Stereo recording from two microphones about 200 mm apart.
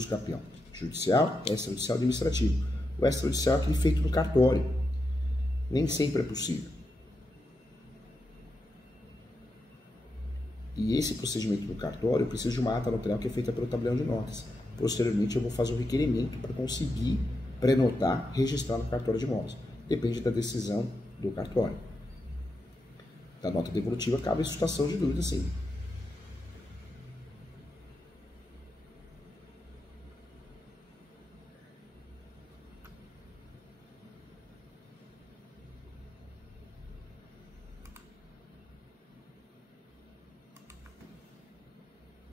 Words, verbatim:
campeão. Judicial, extrajudicial, administrativo. O extrajudicial é aquele feito no cartório. Nem sempre é possível. E esse procedimento no cartório, eu preciso de uma ata notarial que é feita pelo tabelião de notas. Posteriormente, eu vou fazer um requerimento para conseguir prenotar, registrar no cartório de imóveis. Depende da decisão do cartório. Da nota devolutiva, cabe a situação de dúvida, sim.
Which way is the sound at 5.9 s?
20° left (ahead or behind).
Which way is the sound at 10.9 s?
20° left (ahead or behind).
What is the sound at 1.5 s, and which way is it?
Speech, 30° left (ahead or behind).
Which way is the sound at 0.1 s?
15° left (ahead or behind).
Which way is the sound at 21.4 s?
20° left (ahead or behind).